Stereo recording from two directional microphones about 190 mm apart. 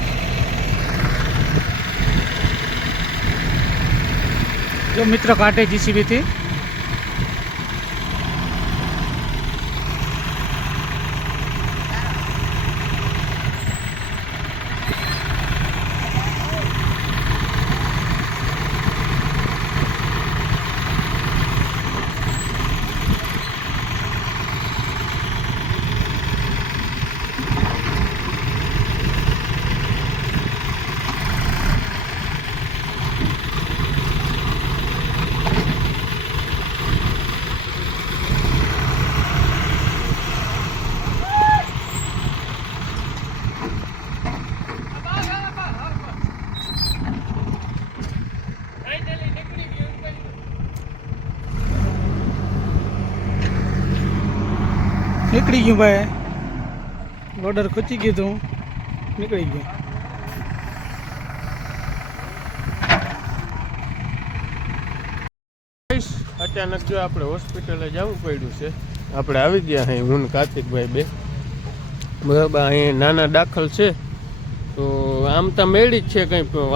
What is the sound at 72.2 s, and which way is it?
Speech, 20° left (ahead or behind).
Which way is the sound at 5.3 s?
Centre (ahead or behind).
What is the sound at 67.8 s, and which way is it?
Speech, centre (ahead or behind).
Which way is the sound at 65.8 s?
Centre (ahead or behind).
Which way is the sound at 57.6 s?
5° right (ahead or behind).